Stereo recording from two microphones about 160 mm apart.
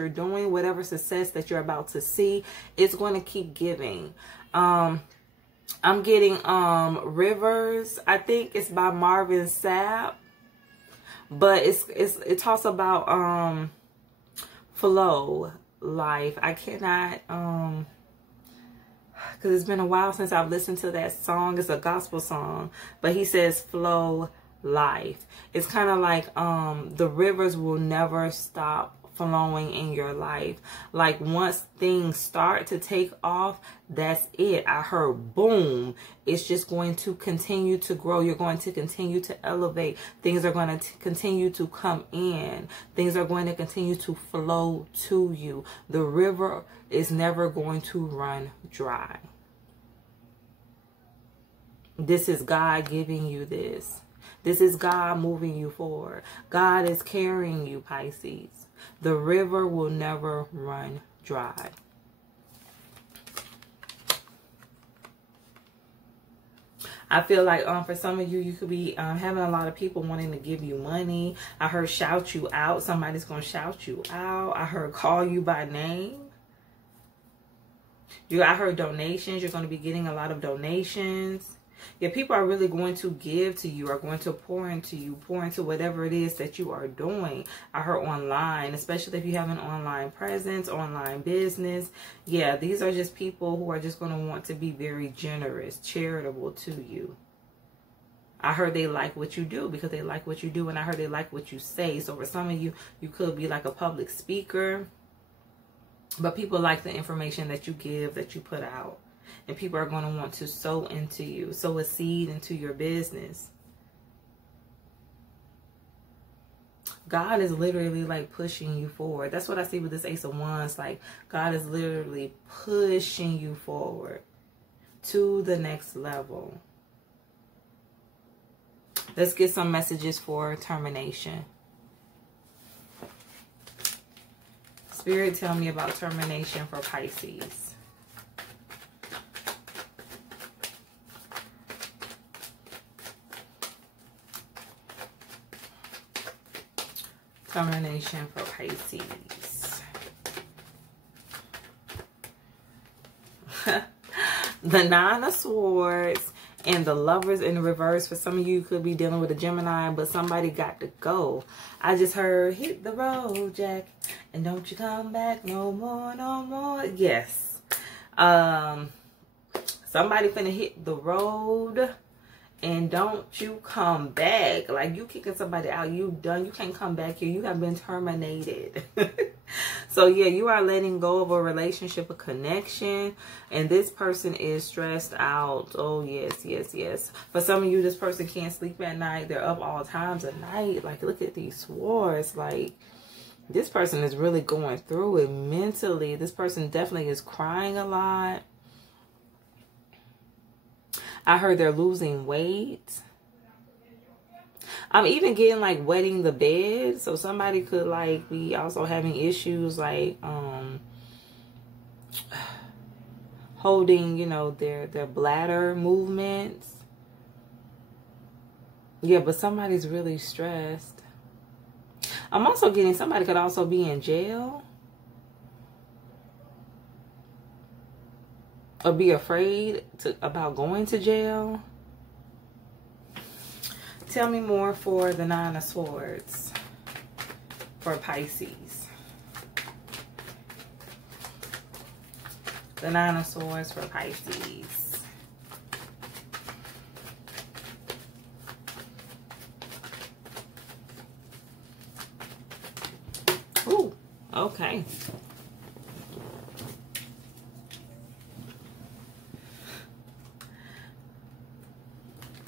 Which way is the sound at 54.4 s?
20° right (ahead or behind).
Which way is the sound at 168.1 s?
15° right (ahead or behind).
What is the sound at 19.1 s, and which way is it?
A woman's voice, 20° right (ahead or behind).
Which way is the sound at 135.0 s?
5° right (ahead or behind).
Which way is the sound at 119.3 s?
15° right (ahead or behind).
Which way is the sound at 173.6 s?
10° right (ahead or behind).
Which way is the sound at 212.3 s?
30° right (ahead or behind).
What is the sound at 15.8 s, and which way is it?
Speech, 15° right (ahead or behind).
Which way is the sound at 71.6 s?
10° right (ahead or behind).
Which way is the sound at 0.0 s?
20° right (ahead or behind).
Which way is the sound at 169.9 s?
10° right (ahead or behind).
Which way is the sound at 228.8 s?
30° right (ahead or behind).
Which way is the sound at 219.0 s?
30° right (ahead or behind).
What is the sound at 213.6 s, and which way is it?
A woman's voice, 30° right (ahead or behind).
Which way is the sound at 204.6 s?
25° right (ahead or behind).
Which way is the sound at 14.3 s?
10° right (ahead or behind).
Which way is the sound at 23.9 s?
15° right (ahead or behind).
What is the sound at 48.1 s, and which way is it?
Speech, 15° right (ahead or behind).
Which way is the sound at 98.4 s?
10° right (ahead or behind).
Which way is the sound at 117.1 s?
10° right (ahead or behind).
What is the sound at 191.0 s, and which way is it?
A woman's voice, 25° right (ahead or behind).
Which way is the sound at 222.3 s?
30° right (ahead or behind).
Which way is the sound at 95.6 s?
10° right (ahead or behind).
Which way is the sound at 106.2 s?
10° right (ahead or behind).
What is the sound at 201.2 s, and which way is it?
A woman's voice, 25° right (ahead or behind).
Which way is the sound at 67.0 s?
10° right (ahead or behind).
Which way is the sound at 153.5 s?
10° right (ahead or behind).